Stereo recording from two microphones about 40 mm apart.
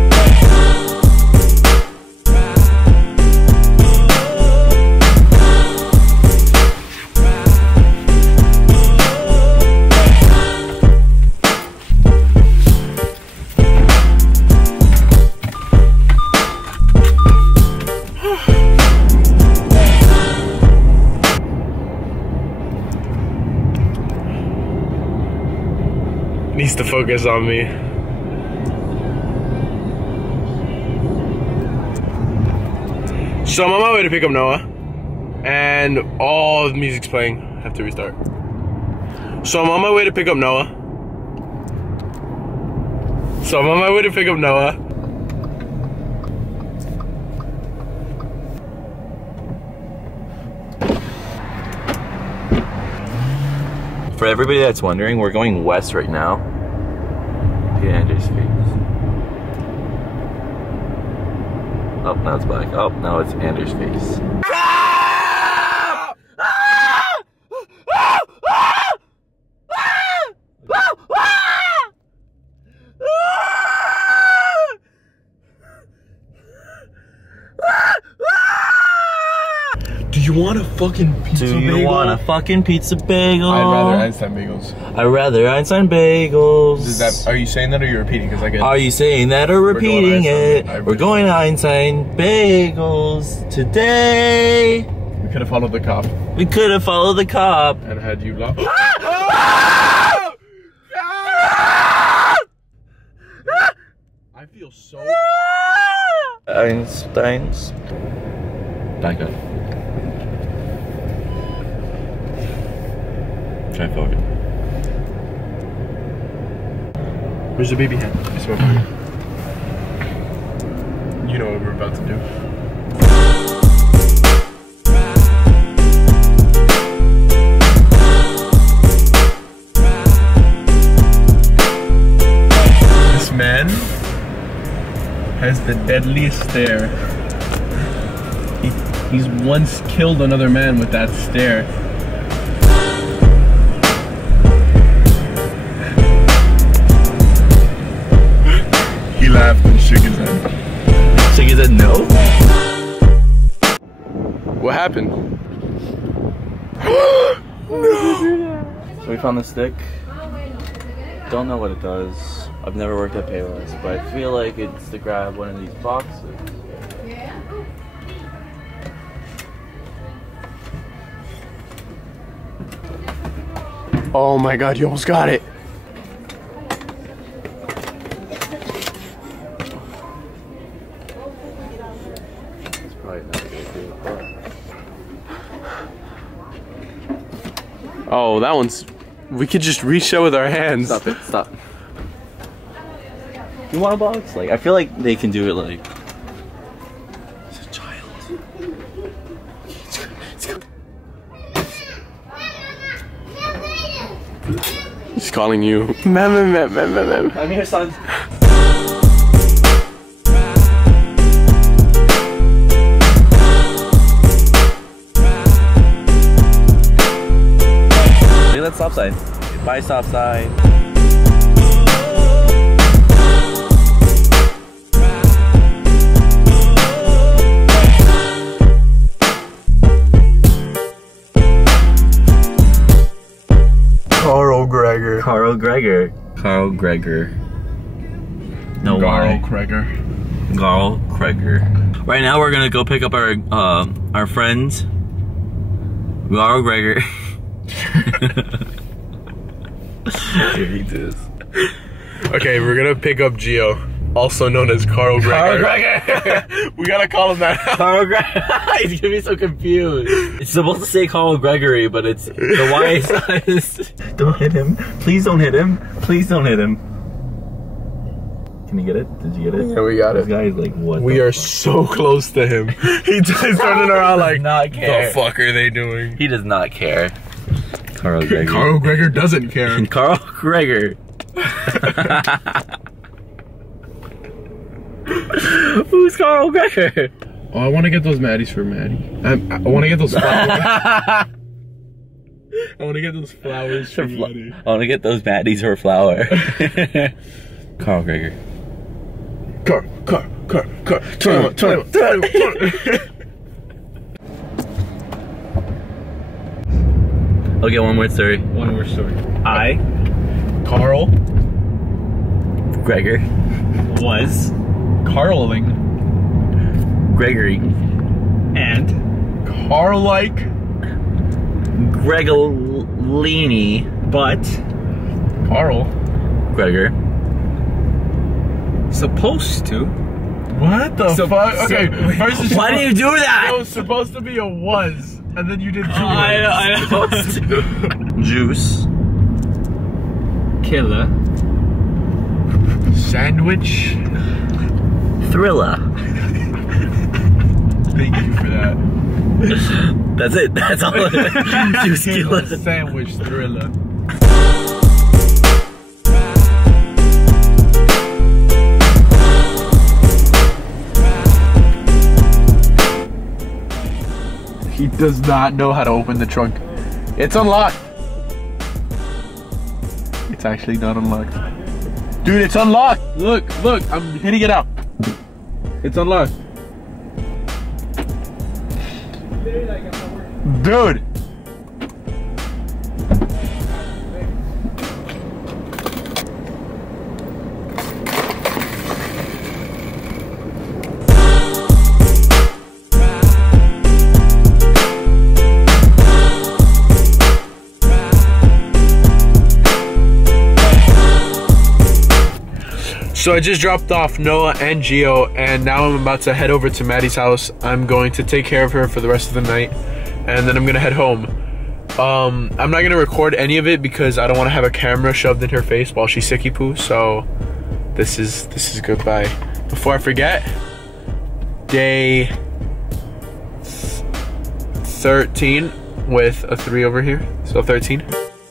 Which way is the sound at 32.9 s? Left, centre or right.
Centre.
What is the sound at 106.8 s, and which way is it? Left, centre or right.
Speech, centre.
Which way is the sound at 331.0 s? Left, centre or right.
Centre.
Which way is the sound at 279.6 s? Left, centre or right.
Centre.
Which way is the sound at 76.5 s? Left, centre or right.
Centre.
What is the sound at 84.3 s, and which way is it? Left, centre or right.
Speech, centre.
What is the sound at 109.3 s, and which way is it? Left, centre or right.
Vehicle, left.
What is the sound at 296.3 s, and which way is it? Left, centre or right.
A man's voice, centre.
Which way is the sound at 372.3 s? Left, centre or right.
Centre.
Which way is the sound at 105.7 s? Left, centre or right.
Centre.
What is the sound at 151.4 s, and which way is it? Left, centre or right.
Music, centre.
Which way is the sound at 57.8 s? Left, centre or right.
Centre.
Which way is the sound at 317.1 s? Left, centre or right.
Centre.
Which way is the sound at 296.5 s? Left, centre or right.
Centre.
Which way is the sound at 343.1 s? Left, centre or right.
Left.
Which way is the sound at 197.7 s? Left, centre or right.
Centre.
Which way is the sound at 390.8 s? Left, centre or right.
Centre.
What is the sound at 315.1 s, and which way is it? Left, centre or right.
Speech, left.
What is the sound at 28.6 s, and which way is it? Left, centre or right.
Vehicle, centre.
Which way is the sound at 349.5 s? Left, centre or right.
Centre.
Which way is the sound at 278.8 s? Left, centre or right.
Centre.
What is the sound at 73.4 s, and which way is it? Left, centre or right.
Chicken, centre.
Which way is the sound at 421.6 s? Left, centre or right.
Centre.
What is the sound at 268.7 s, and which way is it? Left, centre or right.
Speech, centre.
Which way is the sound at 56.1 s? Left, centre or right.
Centre.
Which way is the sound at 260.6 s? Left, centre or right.
Right.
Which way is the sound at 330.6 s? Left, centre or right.
Centre.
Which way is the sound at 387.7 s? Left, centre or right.
Centre.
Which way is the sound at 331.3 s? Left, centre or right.
Left.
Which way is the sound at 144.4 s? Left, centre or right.
Left.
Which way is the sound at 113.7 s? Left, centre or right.
Centre.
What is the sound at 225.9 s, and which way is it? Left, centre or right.
Music, centre.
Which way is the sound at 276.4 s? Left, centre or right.
Centre.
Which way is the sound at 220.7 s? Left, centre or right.
Left.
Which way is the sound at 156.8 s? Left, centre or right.
Centre.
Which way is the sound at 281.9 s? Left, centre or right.
Centre.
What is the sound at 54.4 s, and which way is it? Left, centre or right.
Speech, centre.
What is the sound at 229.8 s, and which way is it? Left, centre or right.
Music, centre.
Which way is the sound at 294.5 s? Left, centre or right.
Centre.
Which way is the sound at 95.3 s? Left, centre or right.
Left.